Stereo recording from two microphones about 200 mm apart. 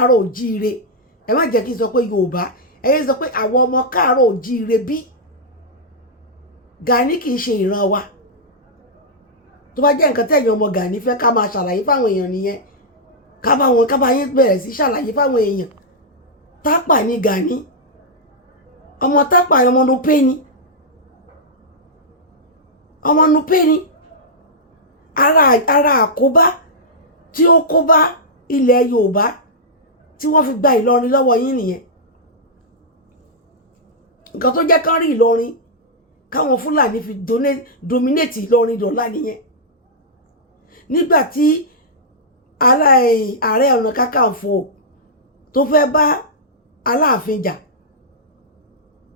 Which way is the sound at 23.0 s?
45° left (ahead or behind).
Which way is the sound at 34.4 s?
45° left (ahead or behind).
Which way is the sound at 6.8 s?
45° left (ahead or behind).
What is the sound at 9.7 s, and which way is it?
A woman's voice, 45° left (ahead or behind).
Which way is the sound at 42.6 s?
45° left (ahead or behind).